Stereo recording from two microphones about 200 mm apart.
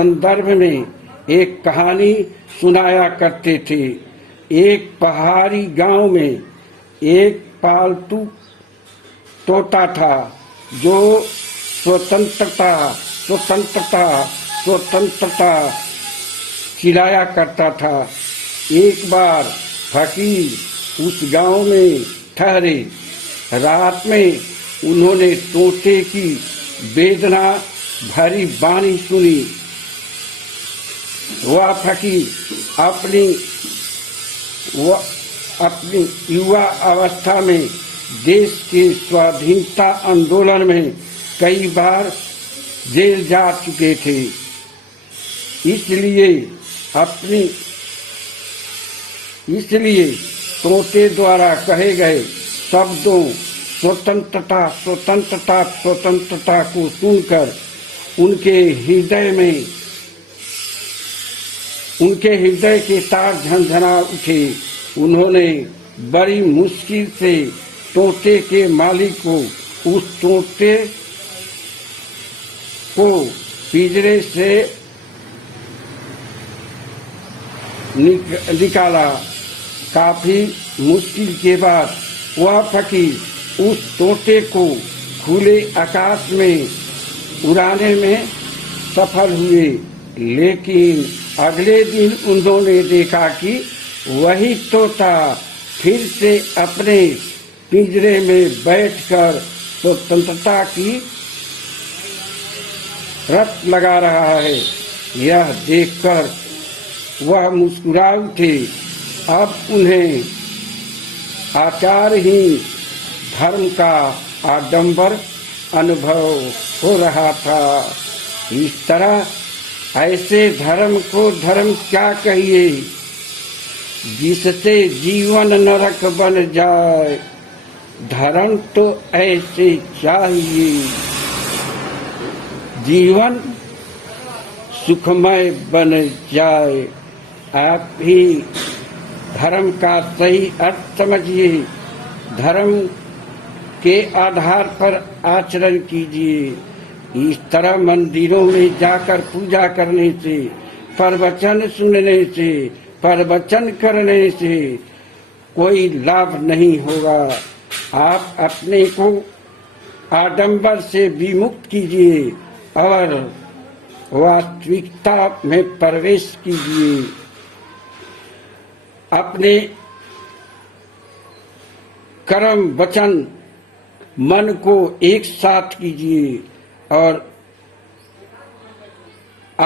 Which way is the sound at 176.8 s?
45° left (ahead or behind).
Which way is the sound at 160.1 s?
40° left (ahead or behind).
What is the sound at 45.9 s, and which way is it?
Speech, 45° left (ahead or behind).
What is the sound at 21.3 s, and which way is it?
Speech, 45° left (ahead or behind).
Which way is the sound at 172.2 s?
40° left (ahead or behind).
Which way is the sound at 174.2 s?
40° left (ahead or behind).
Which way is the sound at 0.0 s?
45° left (ahead or behind).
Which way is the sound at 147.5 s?
40° left (ahead or behind).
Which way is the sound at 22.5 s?
45° left (ahead or behind).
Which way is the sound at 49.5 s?
45° left (ahead or behind).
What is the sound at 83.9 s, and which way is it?
Speech, 45° left (ahead or behind).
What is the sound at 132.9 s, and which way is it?
Speech, 40° left (ahead or behind).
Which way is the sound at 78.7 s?
45° left (ahead or behind).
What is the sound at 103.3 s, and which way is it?
Speech, 45° left (ahead or behind).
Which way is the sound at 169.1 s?
45° left (ahead or behind).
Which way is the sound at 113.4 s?
45° left (ahead or behind).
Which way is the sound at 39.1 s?
45° left (ahead or behind).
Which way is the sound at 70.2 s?
45° left (ahead or behind).